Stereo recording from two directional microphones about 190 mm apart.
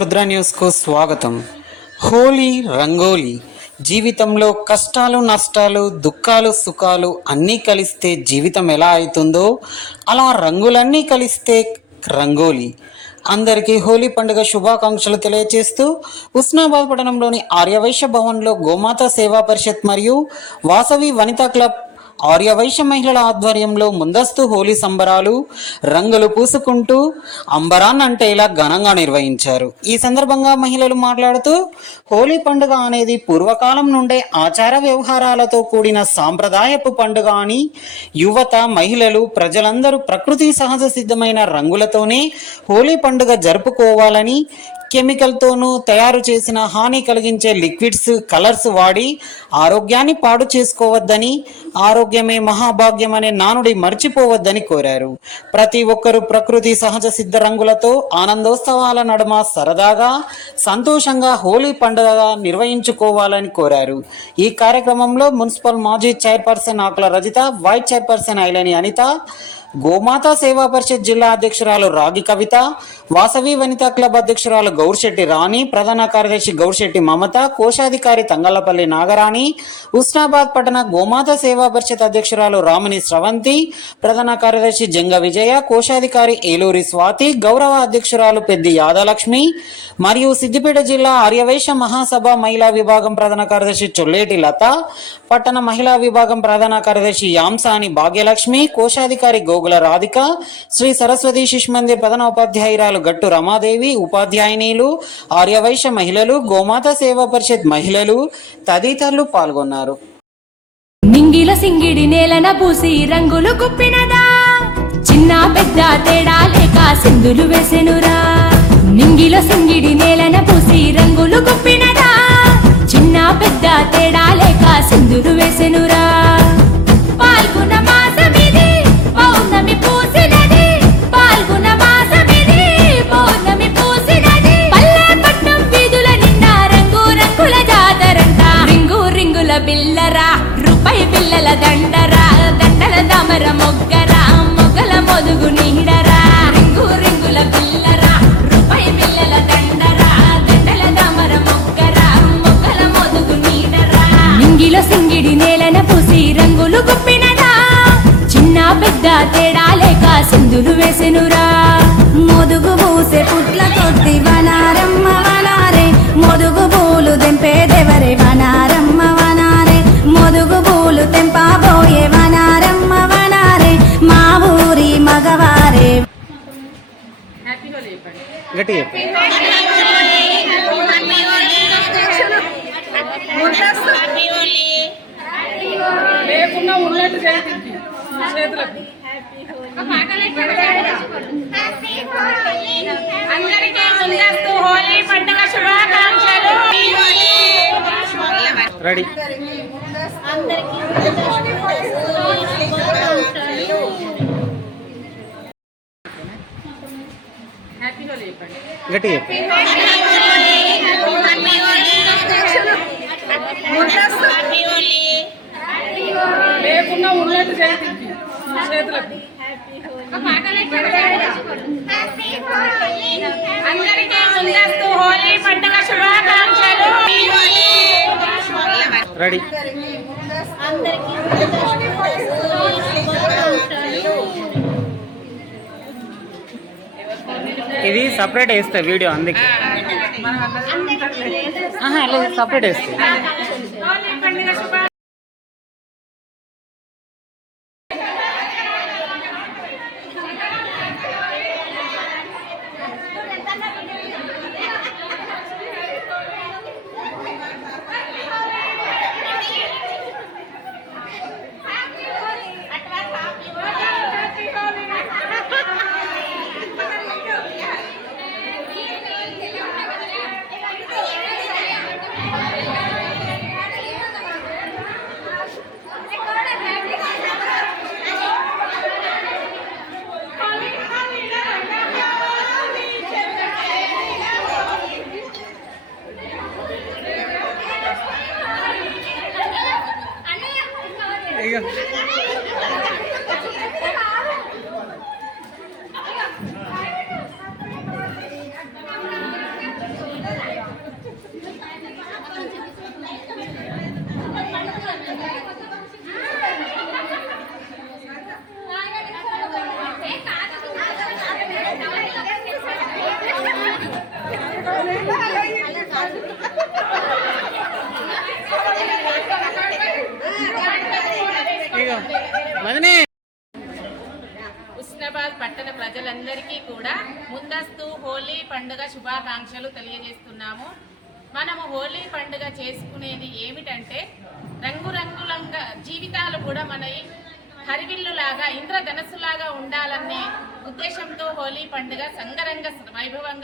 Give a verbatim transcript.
రుద్ర న్యూస్కు స్వాగతం. హోలీ రంగోలీ. జీవితంలో కష్టాలు నష్టాలు దుఃఖాలు సుఖాలు అన్నీ కలిస్తే జీవితం ఎలా అవుతుందో అలా రంగులన్నీ కలిస్తే రంగోలీ. అందరికీ హోలీ పండుగ శుభాకాంక్షలు తెలియజేస్తూ ఉస్నాబాద్ పట్టణంలోని ఆర్యవైశ్య భవన్లో గోమాత సేవా పరిషత్ మరియు వాసవి వనితా క్లబ్ ఆర్యవైశ్య మహిళల ఆధ్వర్యంలో ముందస్తు హోలీ సంబరాలు రంగులు పూసుకుంటూ అంబరాన్ అంటే ఇలా ఘనంగా నిర్వహించారు. ఈ సందర్భంగా మహిళలు మాట్లాడుతూ హోలీ పండుగ అనేది పూర్వకాలం నుండే ఆచార వ్యవహారాలతో కూడిన సాంప్రదాయపు పండుగ అని, యువత మహిళలు ప్రజలందరూ ప్రకృతి సహజ సిద్ధమైన రంగులతోనే హోలీ పండుగ జరుపుకోవాలని, కెమికల్తోనూ తయారు చేసిన హాని కలిగించే లిక్విడ్స్ కలర్స్ వాడి ఆరోగ్యాన్ని పాడు చేసుకోవద్దని, ఆరోగ్యమే మహాభాగ్యం అనే నానుడి మర్చిపోవద్దని కోరారు. ప్రతి ఒక్కరూ ప్రకృతి సహజ సిద్ధ రంగులతో ఆనందోత్సవాల నడుమ సరదాగా సంతోషంగా హోలీ పండుగగా నిర్వహించుకోవాలని కోరారు. ఈ కార్యక్రమంలో మున్సిపల్ మాజీ చైర్పర్సన్ ఆకుల రజిత, వైస్ చైర్పర్సన్ ఐలని అనిత, గోమాత సేవా పరిషత్ జిల్లా అధ్యక్షురాలు రాగి కవిత, వాసవి వనితా క్లబ్ అధ్యక్షురాలు గౌర్శెట్టి రాణి, ప్రధాన కార్యదర్శి గౌర్శెట్టి మమత, కోశాధికారి తంగళ్లపల్లి నాగరాణి, ఉస్నాబాద్ పట్టణ గోమాత సేవా పరిషత్ అధ్యక్షురాలు రామిని స్రవంతి, ప్రధాన కార్యదర్శి జంగ విజయ, కోశాధికారి ఏలూరి స్వాతి, గౌరవ అధ్యక్షురాలు పెద్ది యాదలక్ష్మి మరియు సిద్దిపేట జిల్లా ఆర్యవైశ్య మహాసభ మహిళా విభాగం ప్రధాన కార్యదర్శి చొల్లేటి లత, పట్టణ మహిళా విభాగం ప్రధాన కార్యదర్శి యాంసాని భాగ్యలక్ష్మి, కోశాధికారి గోగుల రాధిక, శ్రీ సరస్వతి శిశు మందిర్ ప్రధాన ఉపాధ్యాయురాలు గట్టు రమాదేవి, ఉపాధ్యాయునిలు, ఆర్యవైశ్య మహిళలు, గోమాత సేవా పరిషత్ మహిళలు తదితరులు పాల్గొన్నారు. నింగిల సింగిడి నేలన పూసి రంగులు గుప్పినదా, చిన్న పెద్ద తేడా లేక సింధులు వేసెనురా. నింగిల సింగిడి నేలన పూసి రంగులు గుప్పినదా, చిన్న పెద్ద తేడా లేక సింధులు వేసెనురా. పాల్గొన మాసమిది పౌర్ణమి పూసినది, పాల్గొన మాసమిది పౌర్ణమి పూసినది, పల్లె పట్టం వీధుల నిండా రంగు రంగుల జాతరంట. రింగు రింగుల బిల్లరా, రూపాయి పిల్లల దండరా, దండల దామర మొగ్గరా, మొగ్గల మొదుగు నీడరా. రింగు రింగుల బిల్లరా, రూపాయి పిల్లల దండరా, దండల దామర మొగ్గరా, మొగ్గల మొదుగు నీడరా. నింగిలో సింగిడి నేలన పూసి రంగులు గుప్పినదా, చిన్న పెద్ద తేడా లేక సింధులు వేసెనురా. మొదుగు పూసే పుట్ల తొట్టి వనారమ్మ వనారే, మొదుగు పూలు తెంపేదెవరే వనారమ్మ వనారే, మొదుగు పూలు తెంపబోయే వనారమ్మ వనారే, మా ఊరి మగవారే. హ్యాపీ హోలీ చెప్పండి గట్టిగా లేకున్నా ఉన్నట్టు చేతికి చేతులకు అందరికీ ముందస్తు హోలీ పండుగ శుభాకాంక్షలు. రెడీ అందరికీ హ్యాపీ హోలీ చెప్పండి గట్టిగా లేకున్నా ఉన్నట్టు చేతికి చేతులకు అందరికీ ముందస్తు హోలీ పండుగ శుభాకాంక్షలు. రెడీ అందరికీ ఇది సపరేట్ వేస్తా వీడియో అందుకే సపరేట్ వేస్తా హుస్నాబాద్ పట్టణ ప్రజలందరికీ కూడా ముందస్తు హోలీ పండుగ శుభాకాంక్షలు తెలియజేస్తున్నాము. మనము హోలీ పండుగ చేసుకునేది ఏమిటంటే రంగురంగులంగా జీవితాలు కూడా మన హరివిల్లులాగా ఇంద్రధనస్సులాగా ఉండాలనే ఉద్దేశంతో హోలీ పండుగ సంగరంగ వైభవంగా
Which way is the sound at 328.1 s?
Centre (ahead or behind).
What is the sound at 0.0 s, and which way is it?
A woman's voice, 35° left (ahead or behind).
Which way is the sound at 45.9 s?
35° left (ahead or behind).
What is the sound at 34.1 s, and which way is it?
Speech, 40° left (ahead or behind).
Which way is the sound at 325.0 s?
Centre (ahead or behind).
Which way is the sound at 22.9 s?
30° left (ahead or behind).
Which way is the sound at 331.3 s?
Centre (ahead or behind).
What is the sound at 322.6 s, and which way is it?
Speech, 10° right (ahead or behind).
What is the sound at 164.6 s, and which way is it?
Music, centre (ahead or behind).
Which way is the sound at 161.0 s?
Centre (ahead or behind).